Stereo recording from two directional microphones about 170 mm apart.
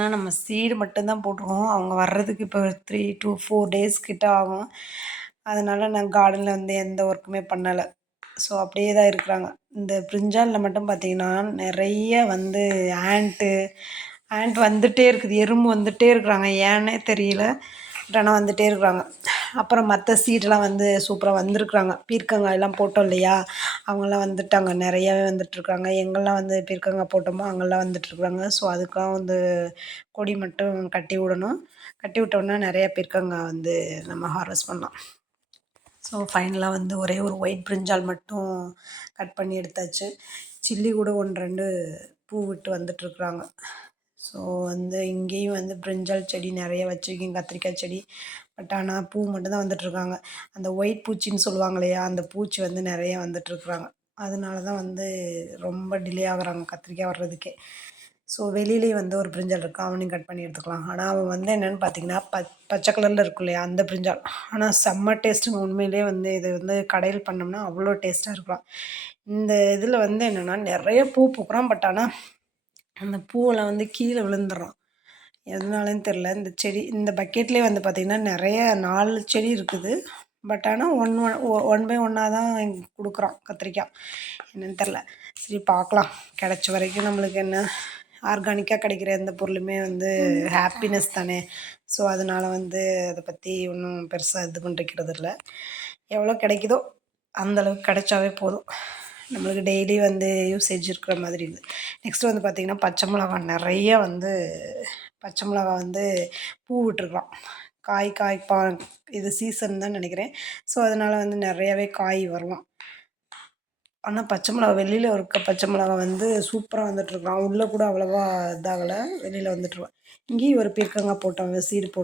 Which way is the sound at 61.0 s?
10° right (ahead or behind).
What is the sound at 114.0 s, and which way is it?
Speech, 5° right (ahead or behind).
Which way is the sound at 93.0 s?
5° right (ahead or behind).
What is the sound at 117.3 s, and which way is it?
Speech, 5° right (ahead or behind).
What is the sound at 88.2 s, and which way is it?
A woman's voice, 5° right (ahead or behind).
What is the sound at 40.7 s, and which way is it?
Speech, 15° right (ahead or behind).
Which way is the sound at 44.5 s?
5° right (ahead or behind).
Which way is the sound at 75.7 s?
5° right (ahead or behind).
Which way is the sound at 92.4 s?
25° right (ahead or behind).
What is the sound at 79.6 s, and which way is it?
Speech, 25° right (ahead or behind).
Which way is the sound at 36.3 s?
5° right (ahead or behind).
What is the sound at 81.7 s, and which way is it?
A woman's voice, 5° right (ahead or behind).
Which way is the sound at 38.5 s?
20° right (ahead or behind).